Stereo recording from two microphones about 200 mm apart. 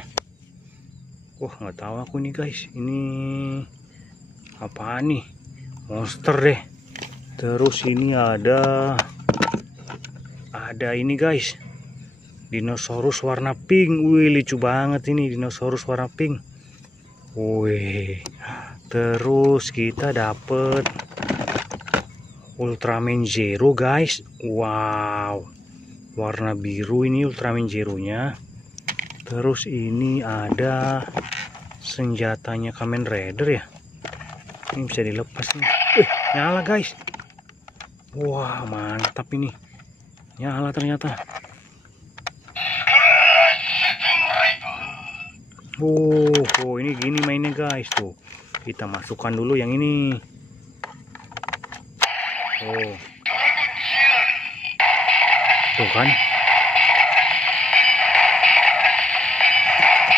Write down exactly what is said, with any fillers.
Wah, nggak tahu aku nih guys, ini apaan nih? Monster deh. Terus ini ada ada ini guys, dinosaurus warna pink. Wih, lucu banget ini dinosaurus warna pink. Wih, terus kita dapet Ultraman Zero guys. Wow, warna biru ini Ultraman Zero nya. Terus ini ada senjatanya Kamen Rider ya. Ini bisa dilepas nih. Eh, nyala guys. Wah, mantap ini. Nyala ternyata. Oh, oh ini gini mainnya guys tuh. Kita masukkan dulu yang ini. Oh. Tuh kan.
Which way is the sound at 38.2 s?
10° left (ahead or behind).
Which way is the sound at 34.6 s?
10° left (ahead or behind).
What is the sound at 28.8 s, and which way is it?
Typing, centre (ahead or behind).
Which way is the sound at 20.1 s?
5° left (ahead or behind).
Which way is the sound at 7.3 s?
20° left (ahead or behind).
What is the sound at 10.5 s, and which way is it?
A man's voice, 5° left (ahead or behind).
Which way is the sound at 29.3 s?
5° left (ahead or behind).